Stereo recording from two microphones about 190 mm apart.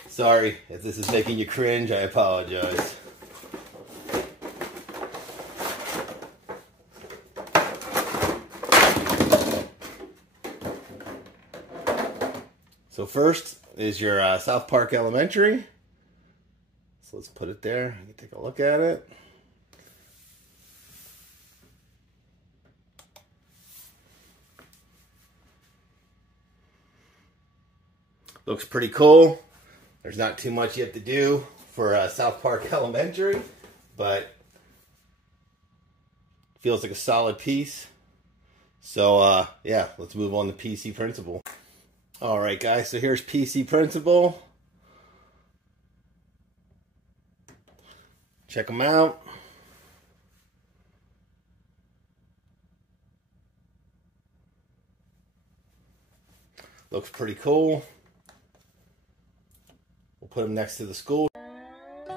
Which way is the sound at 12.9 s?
30° right (ahead or behind).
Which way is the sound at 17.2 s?
35° right (ahead or behind).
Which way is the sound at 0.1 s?
30° right (ahead or behind).